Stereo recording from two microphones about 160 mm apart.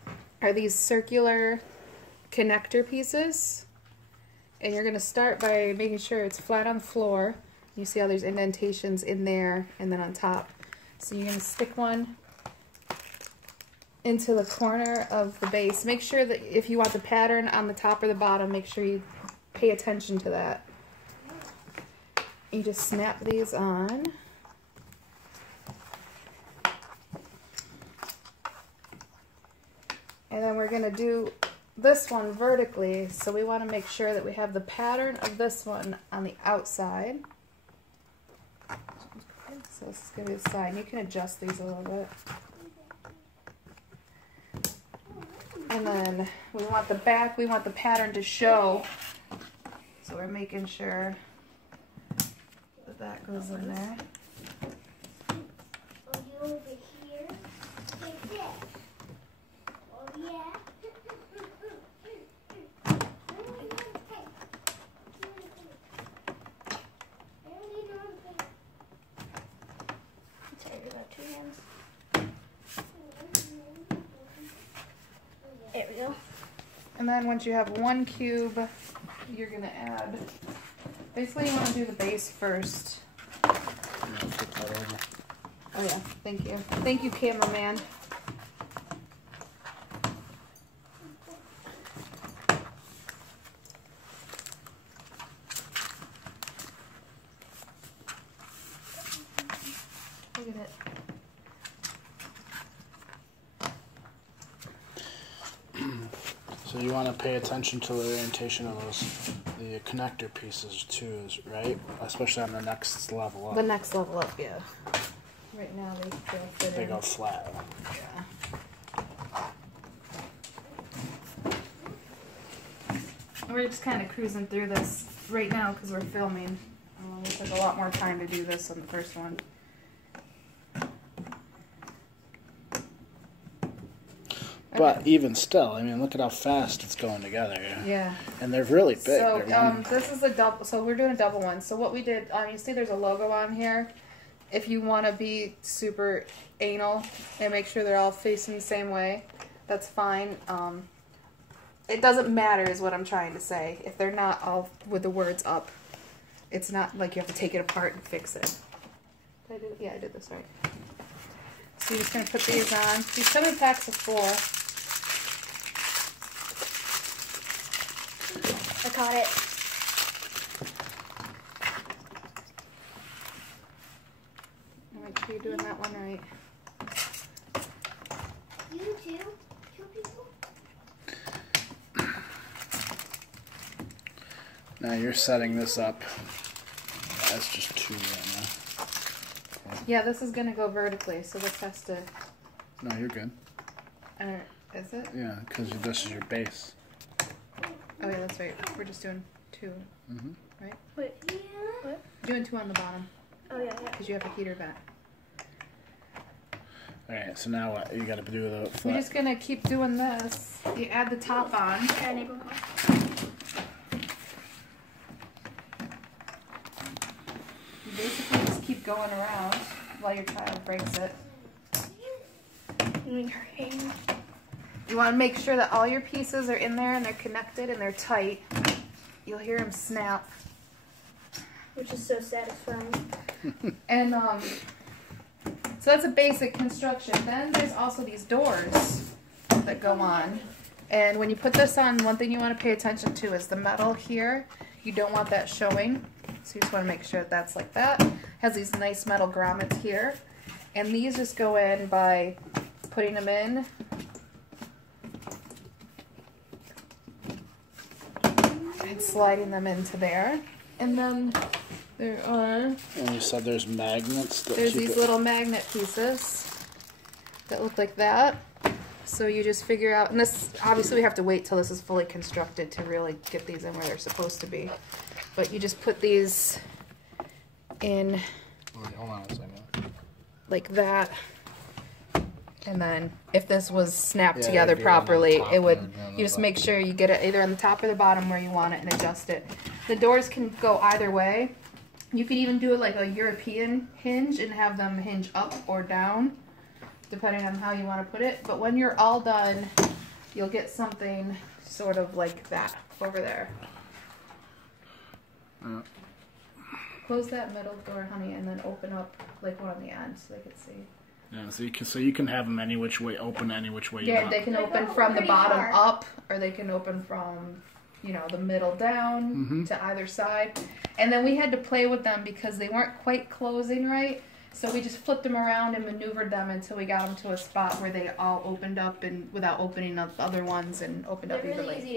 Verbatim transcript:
are these circular connector pieces. And you're going to start by making sure it's flat on the floor. You see how there's indentations in there and then on top. So you're going to stick one into the corner of the base. Make sure that if you want the pattern on the top or the bottom, make sure you pay attention to that. You just snap these on. And then we're going to do this one vertically, so we want to make sure that we have the pattern of this one on the outside. So this is going to be the side. You can adjust these a little bit. And then we want the back, we want the pattern to show. So we're making sure that that goes in there. There we go. And then once you have one cube, you're going to add, basically you want to do the base first. Oh yeah, thank you. Thank you, cameraman. Look at it. So you want to pay attention to the orientation of those, the connector pieces too, right? Especially on the next level up. The next level up, yeah. Right now they still fit They in. go flat. Yeah. We're just kind of cruising through this right now because we're filming. Um, it took a lot more time to do this on the first one. But okay. Even still, I mean, look at how fast it's going together. Yeah. yeah. And they're really big. So um, this is a double. So we're doing a double one. So what we did, um, you see, there's a logo on here. If you want to be super anal and make sure they're all facing the same way, that's fine. Um, it doesn't matter, is what I'm trying to say. If they're not all with the words up, it's not like you have to take it apart and fix it. Did I do? Yeah, I did this right. So you're just gonna put these on. These come in packs of four. I caught it. Make sure you're doing that one right. You too? Two people? Now you're setting this up. That's just two right now. Okay. Yeah, this is going to go vertically, so this has to... No, you're good. Uh, is it? Yeah, because this is your base. Oh yeah, that's right. We're just doing two, mm-hmm. right? Wait, yeah. What? Doing two on the bottom. Oh yeah, yeah. Because you have a heater back. Alright, so now what? You got to do the flat. We're just going to keep doing this. You add the top on. You basically just keep going around while your child breaks it. You want to make sure that all your pieces are in there and they're connected and they're tight. You'll hear them snap. Which is so satisfying. And, um... so that's a basic construction. Then there's also these doors that go on. And when you put this on, one thing you want to pay attention to is the metal here. You don't want that showing. So you just want to make sure that that's like that. It has these nice metal grommets here. And these just go in by putting them in. And sliding them into there. And then there are... And you said there's magnets that There's these it. little magnet pieces that look like that. So you just figure out... And this, obviously we have to wait till this is fully constructed to really get these in where they're supposed to be. But you just put these in... Wait, hold on a second. Like that. And then if this was snapped yeah, together properly, it would... You just make sure you get it either on the top or the bottom where you want it and adjust it. The doors can go either way. You could even do it like a European hinge and have them hinge up or down, depending on how you want to put it. But when you're all done, you'll get something sort of like that over there. Uh. Close that middle door, honey, and then open up like one on the end so they can see. Yeah, so you can so you can have them any which way, open any which way you yeah, want. Yeah, they can open from the bottom hard. up, or they can open from, you know, the middle down mm-hmm. to either side. And then we had to play with them because they weren't quite closing right. So we just flipped them around and maneuvered them until we got them to a spot where they all opened up and without opening up other ones and opened They're up really evenly. Easy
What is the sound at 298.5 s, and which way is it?
A woman's voice, 50° left (ahead or behind).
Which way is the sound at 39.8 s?
40° left (ahead or behind).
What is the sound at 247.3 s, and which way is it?
Speech, 60° left (ahead or behind).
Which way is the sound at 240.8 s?
50° left (ahead or behind).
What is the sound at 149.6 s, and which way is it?
A woman's voice, 50° left (ahead or behind).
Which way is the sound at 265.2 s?
60° left (ahead or behind).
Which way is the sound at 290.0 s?
5° left (ahead or behind).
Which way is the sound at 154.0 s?
50° left (ahead or behind).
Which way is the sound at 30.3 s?
35° left (ahead or behind).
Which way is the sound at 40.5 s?
50° left (ahead or behind).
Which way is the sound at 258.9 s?
50° left (ahead or behind).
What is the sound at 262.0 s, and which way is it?
Speech, 70° left (ahead or behind).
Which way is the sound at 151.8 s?
30° left (ahead or behind).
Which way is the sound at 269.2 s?
90° left.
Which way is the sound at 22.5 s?
45° left (ahead or behind).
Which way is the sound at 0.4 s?
55° left (ahead or behind).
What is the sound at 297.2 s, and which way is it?
A woman's voice, 30° left (ahead or behind).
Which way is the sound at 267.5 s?
50° left (ahead or behind).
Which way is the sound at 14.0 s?
45° left (ahead or behind).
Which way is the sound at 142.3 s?
50° left (ahead or behind).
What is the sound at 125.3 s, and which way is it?
Speech, 20° left (ahead or behind).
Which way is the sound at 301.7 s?
60° left (ahead or behind).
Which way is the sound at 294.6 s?
75° left (ahead or behind).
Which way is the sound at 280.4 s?
50° left (ahead or behind).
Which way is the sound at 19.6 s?
35° left (ahead or behind).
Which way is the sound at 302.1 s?
45° left (ahead or behind).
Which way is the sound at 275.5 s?
60° left (ahead or behind).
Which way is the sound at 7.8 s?
55° left (ahead or behind).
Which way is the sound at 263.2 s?
5° left (ahead or behind).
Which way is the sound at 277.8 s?
50° left (ahead or behind).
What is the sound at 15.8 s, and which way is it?
Speech, 55° left (ahead or behind).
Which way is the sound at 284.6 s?
75° left (ahead or behind).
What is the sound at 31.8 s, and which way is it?
Speech, 45° left (ahead or behind).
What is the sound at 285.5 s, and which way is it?
A woman's voice, 50° left (ahead or behind).